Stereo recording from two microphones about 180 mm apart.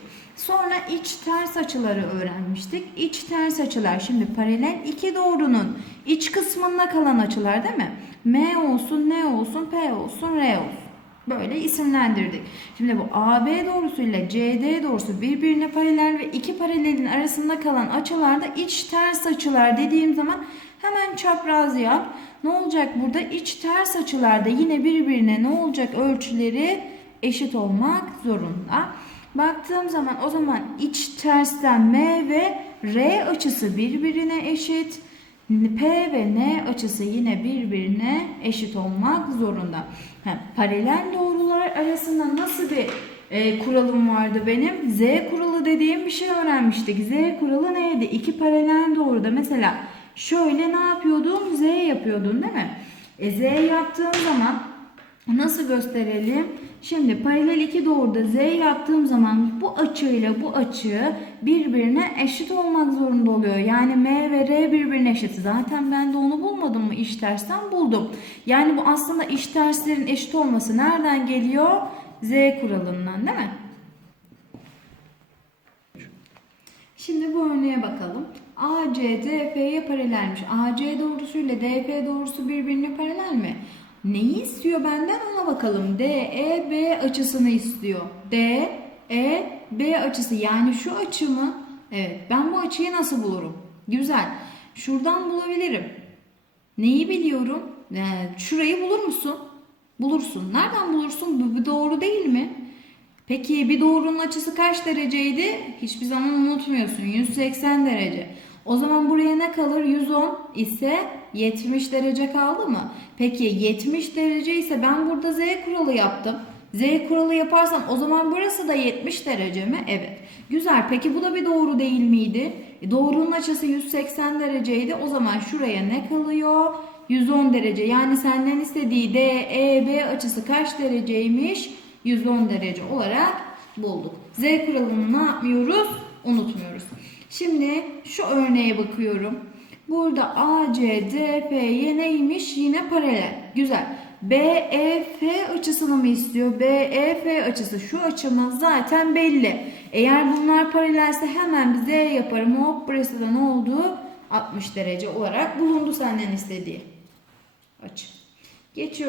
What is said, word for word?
Sonra iç ters açıları öğrenmiştik. İç ters açılar, şimdi paralel iki doğrunun iç kısmında kalan açılar değil mi? M olsun, N olsun, P olsun, R olsun. Böyle isimlendirdik. Şimdi bu A B doğrusu ile C D doğrusu birbirine paralel ve iki paralelin arasında kalan açılarda iç ters açılar dediğim zaman hemen çapraz yap. Ne olacak burada? İç ters açılarda yine birbirine ne olacak? Ölçüleri eşit olmak zorunda. Baktığım zaman o zaman iç tersten M ve R açısı birbirine eşit. P ve N açısı yine birbirine eşit olmak zorunda. Ha, paralel doğrular arasında nasıl bir e, kuralım vardı benim? Z kuralı dediğim bir şey öğrenmiştik. Z kuralı neydi? İki paralel doğruda mesela şöyle ne yapıyordun? Z yapıyordun değil mi? E, Z yaptığım zaman nasıl gösterelim? Şimdi paralel iki doğruda Z yaptığım zaman bu açıyla bu açı birbirine eşit olmak zorunda oluyor. Yani M ve R birbirine eşit. Zaten ben de onu bulmadım mı? İç tersten buldum. Yani bu aslında iç terslerin eşit olması nereden geliyor? Z kuralından değil mi? Şimdi bu örneğe bakalım. A C D F'ye paralelmiş. A C doğrusu ile D F doğrusu birbirine paralel mi? Neyi istiyor benden ona bakalım. D E B açısını istiyor. D E B açısı yani şu açı mı? Evet, ben bu açıyı nasıl bulurum? Güzel. Şuradan bulabilirim. Neyi biliyorum? Yani şurayı bulur musun? Bulursun. Nereden bulursun? Bu bir doğru değil mi? Peki bir doğrunun açısı kaç dereceydi? Hiçbir zaman unutmuyorsun. yüz seksen derece. O zaman buraya ne kalır? yüz on ise yetmiş derece kaldı mı? Peki yetmiş derece ise ben burada Z kuralı yaptım. Z kuralı yaparsam o zaman burası da yetmiş derece mi? Evet. Güzel. Peki bu da bir doğru değil miydi? E doğrunun açısı yüz seksen dereceydi. O zaman şuraya ne kalıyor? yüz on derece. Yani senden istediği D E B açısı kaç dereceymiş? yüz on derece olarak bulduk. Z kuralını ne yapmıyoruz? Unutmuyoruz. Şimdi şu örneğe bakıyorum. Burada A C D F'ye neymiş? Yine paralel. Güzel. B E F açısını mı istiyor? B E F açısı şu açımız zaten belli. Eğer bunlar paralelse hemen bir Z yaparım. Hop, burası da ne oldu? altmış derece olarak bulundu senden istediği açı. Geçiyor.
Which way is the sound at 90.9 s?
45° left (ahead or behind).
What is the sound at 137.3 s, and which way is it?
A woman's voice, 50° left (ahead or behind).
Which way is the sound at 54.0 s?
60° left (ahead or behind).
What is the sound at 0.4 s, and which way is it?
A woman's voice, 55° left (ahead or behind).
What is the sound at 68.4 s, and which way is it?
A woman's voice, 60° left (ahead or behind).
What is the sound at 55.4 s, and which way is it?
A woman's voice, 60° left (ahead or behind).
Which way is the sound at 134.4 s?
55° left (ahead or behind).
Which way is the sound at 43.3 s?
60° left (ahead or behind).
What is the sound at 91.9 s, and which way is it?
Speech, 50° left (ahead or behind).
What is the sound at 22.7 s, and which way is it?
A woman's voice, 55° left (ahead or behind).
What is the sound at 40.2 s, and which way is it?
A woman's voice, 55° left (ahead or behind).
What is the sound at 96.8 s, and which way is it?
Speech, 50° left (ahead or behind).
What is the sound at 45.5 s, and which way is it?
A woman's voice, 60° left (ahead or behind).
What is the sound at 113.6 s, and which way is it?
A woman's voice, 50° left (ahead or behind).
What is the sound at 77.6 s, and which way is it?
A woman's voice, 50° left (ahead or behind).